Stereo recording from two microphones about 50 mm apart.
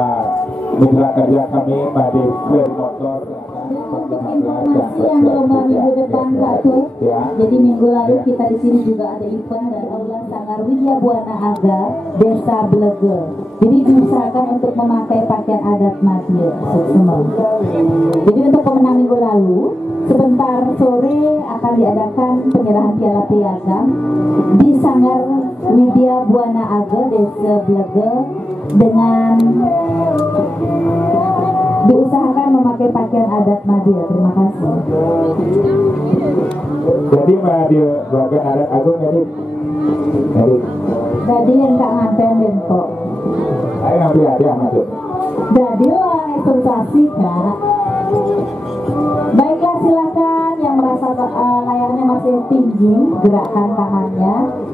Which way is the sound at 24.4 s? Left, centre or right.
Centre.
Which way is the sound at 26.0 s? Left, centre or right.
Left.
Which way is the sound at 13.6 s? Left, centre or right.
Centre.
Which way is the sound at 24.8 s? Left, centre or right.
Left.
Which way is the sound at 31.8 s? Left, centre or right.
Left.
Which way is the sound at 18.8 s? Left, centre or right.
Left.